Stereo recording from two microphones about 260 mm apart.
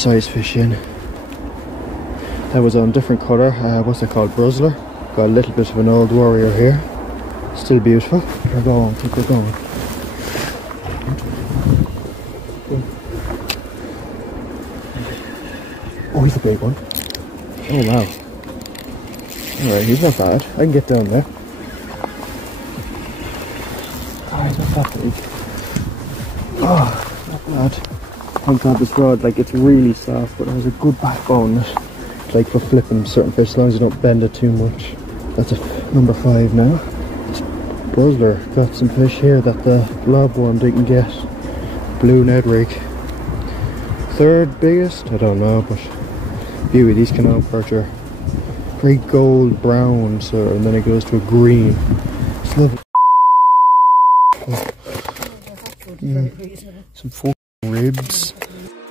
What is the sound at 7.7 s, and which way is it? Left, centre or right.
Speech, left.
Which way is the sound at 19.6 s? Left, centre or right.
Left.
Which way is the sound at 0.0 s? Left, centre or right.
Left.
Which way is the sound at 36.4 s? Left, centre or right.
Left.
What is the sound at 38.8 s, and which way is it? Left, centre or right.
Speech, left.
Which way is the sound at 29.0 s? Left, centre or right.
Centre.